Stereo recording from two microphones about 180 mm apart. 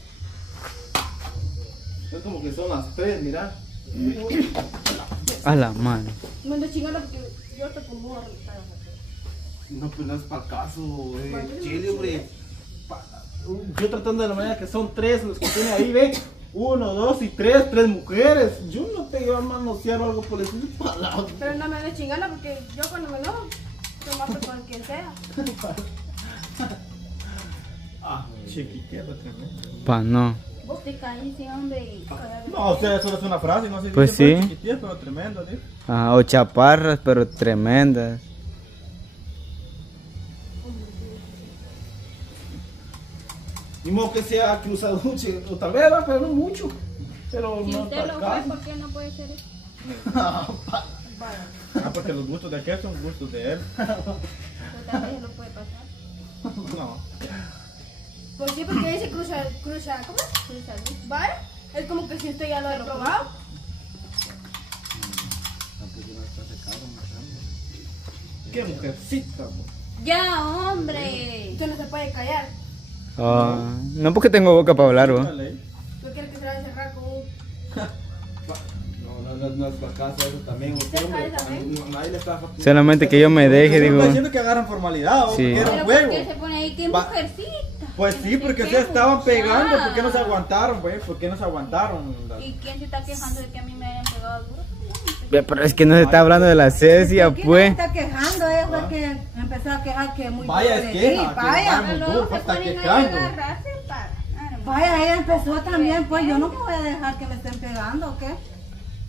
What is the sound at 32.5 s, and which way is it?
Speech, 20° right (ahead or behind).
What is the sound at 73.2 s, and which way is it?
Speech, 10° right (ahead or behind).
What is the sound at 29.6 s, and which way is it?
Speech, centre (ahead or behind).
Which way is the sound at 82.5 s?
5° right (ahead or behind).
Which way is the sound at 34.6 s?
25° right (ahead or behind).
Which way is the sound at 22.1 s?
15° right (ahead or behind).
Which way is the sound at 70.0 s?
10° left (ahead or behind).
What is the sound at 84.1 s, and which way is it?
A man's voice, 25° right (ahead or behind).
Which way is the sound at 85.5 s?
25° right (ahead or behind).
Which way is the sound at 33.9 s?
10° right (ahead or behind).